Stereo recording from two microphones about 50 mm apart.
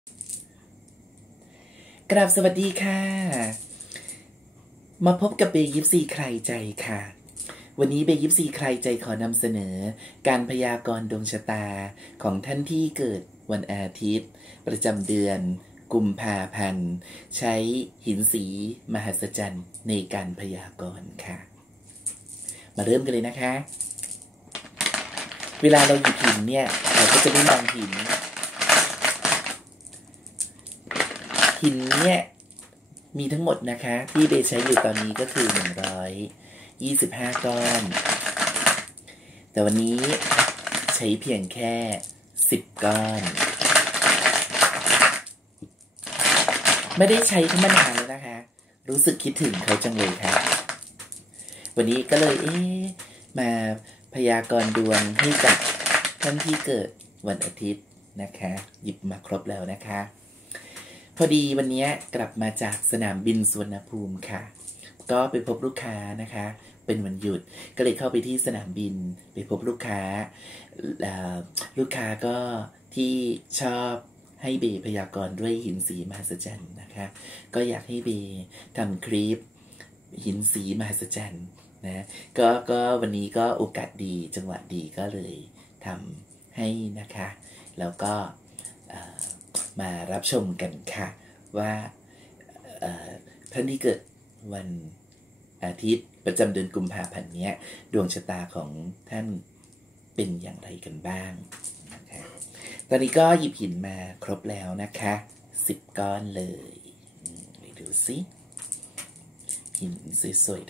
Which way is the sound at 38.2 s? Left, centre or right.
Centre.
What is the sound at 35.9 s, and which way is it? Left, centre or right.
Speech, right.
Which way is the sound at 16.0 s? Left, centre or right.
Centre.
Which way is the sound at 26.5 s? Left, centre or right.
Centre.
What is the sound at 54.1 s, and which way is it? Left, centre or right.
Speech, right.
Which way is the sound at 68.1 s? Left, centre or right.
Centre.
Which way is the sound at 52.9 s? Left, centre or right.
Centre.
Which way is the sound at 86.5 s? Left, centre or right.
Centre.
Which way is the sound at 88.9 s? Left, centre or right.
Centre.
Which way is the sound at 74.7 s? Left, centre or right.
Centre.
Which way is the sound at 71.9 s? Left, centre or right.
Right.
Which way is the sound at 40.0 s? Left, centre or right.
Centre.